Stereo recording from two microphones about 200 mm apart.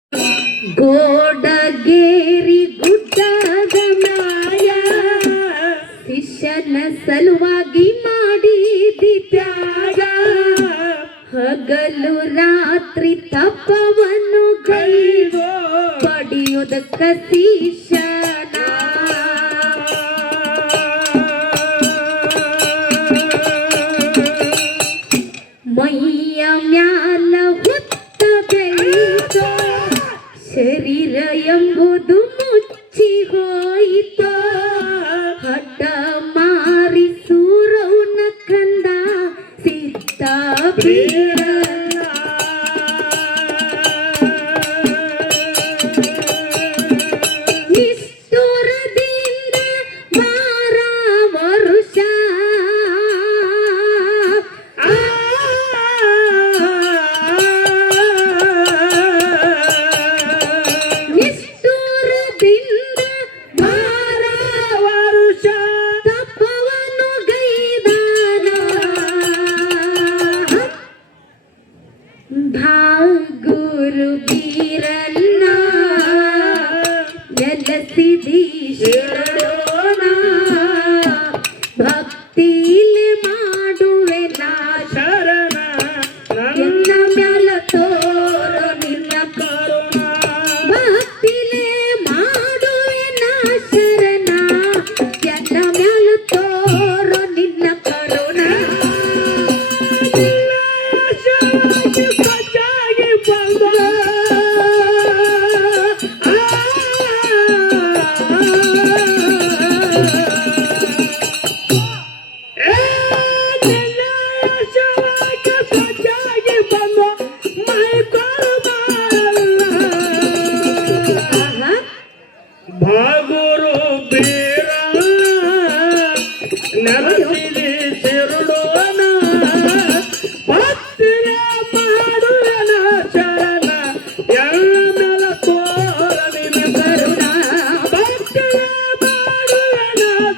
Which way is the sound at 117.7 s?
50° left (ahead or behind).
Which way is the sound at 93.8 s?
50° left (ahead or behind).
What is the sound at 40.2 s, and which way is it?
Dishes, 50° left (ahead or behind).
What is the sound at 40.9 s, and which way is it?
Music, 50° left (ahead or behind).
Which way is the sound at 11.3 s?
50° left (ahead or behind).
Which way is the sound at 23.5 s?
50° left (ahead or behind).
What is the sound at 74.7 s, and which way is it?
Music, 50° left (ahead or behind).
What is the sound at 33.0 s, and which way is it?
Music, 50° left (ahead or behind).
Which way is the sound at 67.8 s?
45° left (ahead or behind).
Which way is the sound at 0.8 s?
50° left (ahead or behind).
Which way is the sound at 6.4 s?
50° left (ahead or behind).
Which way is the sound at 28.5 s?
55° left (ahead or behind).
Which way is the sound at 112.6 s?
50° left (ahead or behind).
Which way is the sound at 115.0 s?
50° left (ahead or behind).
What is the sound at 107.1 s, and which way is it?
Music, 50° left (ahead or behind).